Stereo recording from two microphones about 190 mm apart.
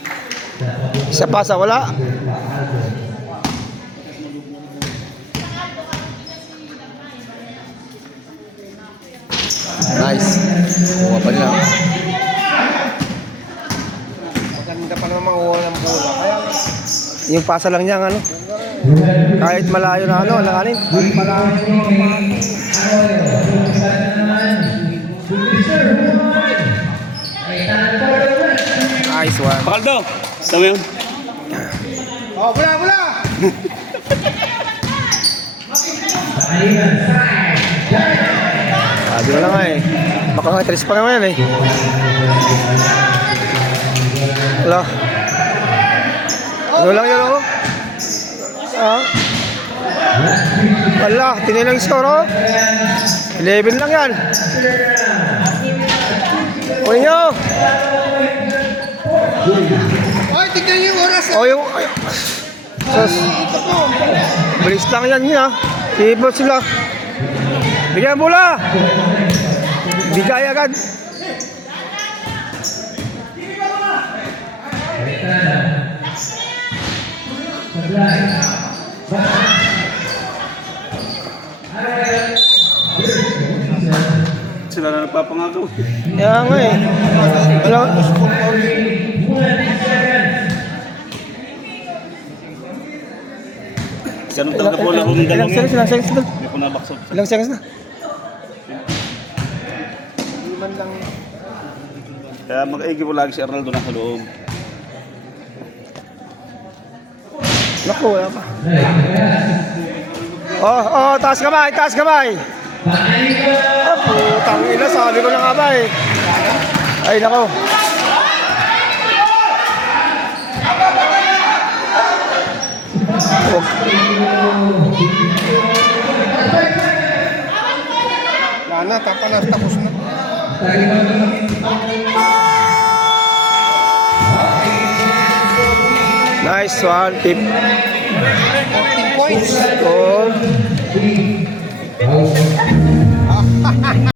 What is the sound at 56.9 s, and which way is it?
Speech, 5° left (ahead or behind).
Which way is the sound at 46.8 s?
5° right (ahead or behind).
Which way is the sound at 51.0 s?
10° right (ahead or behind).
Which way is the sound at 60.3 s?
55° right (ahead or behind).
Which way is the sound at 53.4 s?
Centre (ahead or behind).